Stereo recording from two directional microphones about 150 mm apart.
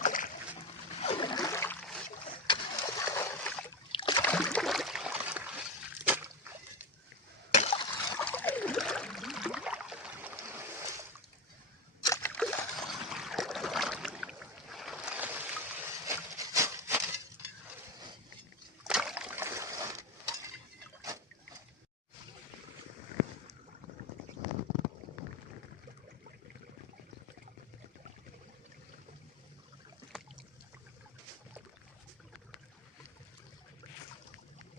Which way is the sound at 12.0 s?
20° left (ahead or behind).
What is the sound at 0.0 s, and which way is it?
Boat, 60° left (ahead or behind).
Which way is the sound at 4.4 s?
5° left (ahead or behind).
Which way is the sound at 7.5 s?
40° left (ahead or behind).